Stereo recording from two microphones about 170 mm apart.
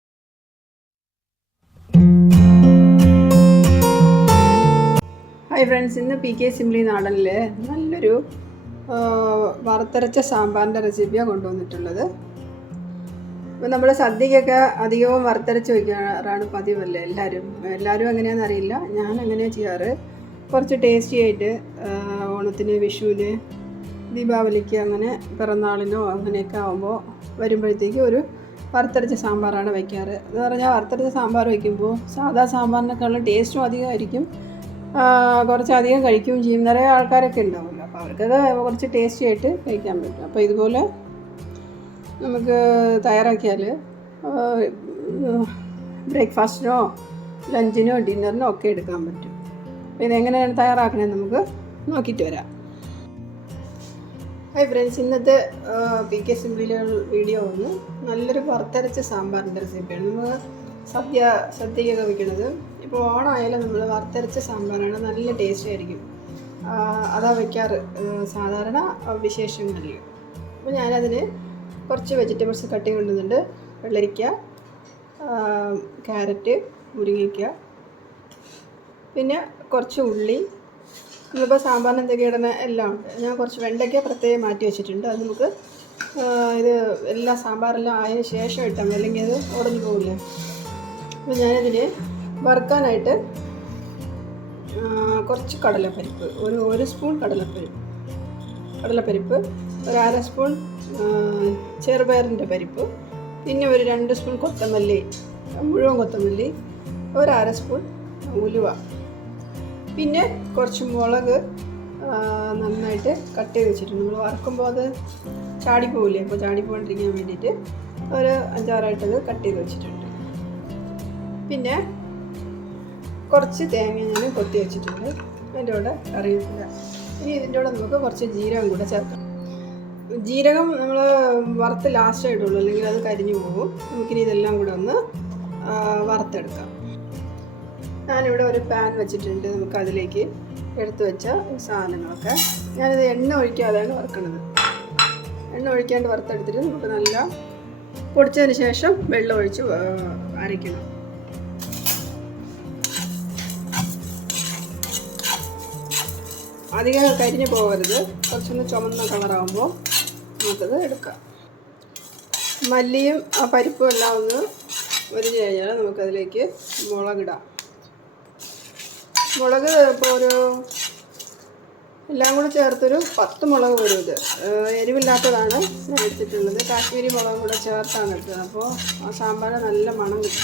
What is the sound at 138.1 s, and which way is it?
A woman's voice, 55° right (ahead or behind).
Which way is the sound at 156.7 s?
55° right (ahead or behind).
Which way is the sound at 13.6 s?
20° right (ahead or behind).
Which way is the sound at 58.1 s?
60° right (ahead or behind).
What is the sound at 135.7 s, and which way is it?
Music, 60° right (ahead or behind).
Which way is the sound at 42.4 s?
35° right (ahead or behind).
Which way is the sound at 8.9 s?
30° right (ahead or behind).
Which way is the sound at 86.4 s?
50° right (ahead or behind).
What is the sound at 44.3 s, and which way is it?
A woman's voice, 20° right (ahead or behind).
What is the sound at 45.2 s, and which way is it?
A woman's voice, 20° right (ahead or behind).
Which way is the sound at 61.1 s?
50° right (ahead or behind).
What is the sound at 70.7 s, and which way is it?
Speech, 55° right (ahead or behind).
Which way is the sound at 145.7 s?
50° right (ahead or behind).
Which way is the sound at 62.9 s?
60° right (ahead or behind).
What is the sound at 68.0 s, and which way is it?
Speech, 50° right (ahead or behind).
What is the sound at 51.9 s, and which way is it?
Speech, 30° right (ahead or behind).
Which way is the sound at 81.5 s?
50° right (ahead or behind).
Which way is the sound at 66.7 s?
50° right (ahead or behind).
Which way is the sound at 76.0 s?
45° right (ahead or behind).